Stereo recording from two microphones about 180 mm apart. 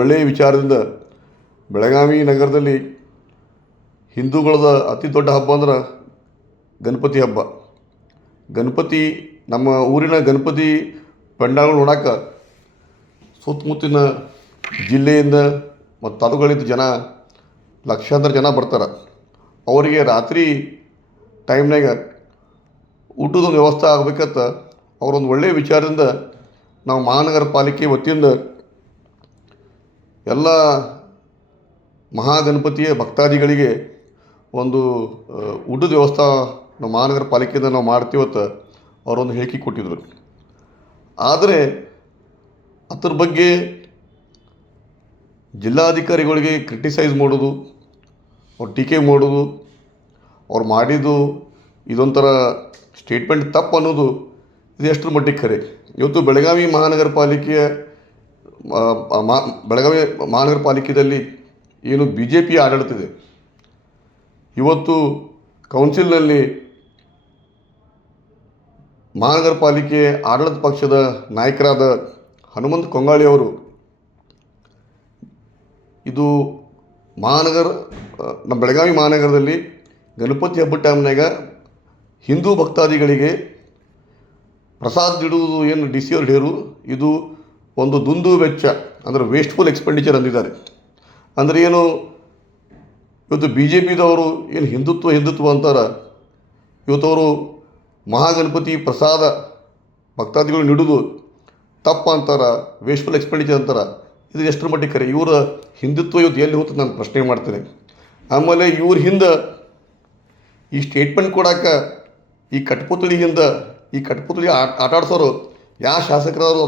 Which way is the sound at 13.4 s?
25° left (ahead or behind).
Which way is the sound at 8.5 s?
20° left (ahead or behind).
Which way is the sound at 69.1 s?
25° left (ahead or behind).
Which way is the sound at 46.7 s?
25° left (ahead or behind).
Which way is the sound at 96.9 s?
25° left (ahead or behind).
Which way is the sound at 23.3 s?
20° left (ahead or behind).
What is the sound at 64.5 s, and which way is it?
A man's voice, 20° left (ahead or behind).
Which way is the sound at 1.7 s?
20° left (ahead or behind).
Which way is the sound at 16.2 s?
20° left (ahead or behind).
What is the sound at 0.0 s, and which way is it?
A man's voice, 20° left (ahead or behind).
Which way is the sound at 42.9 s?
25° left (ahead or behind).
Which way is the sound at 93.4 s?
25° left (ahead or behind).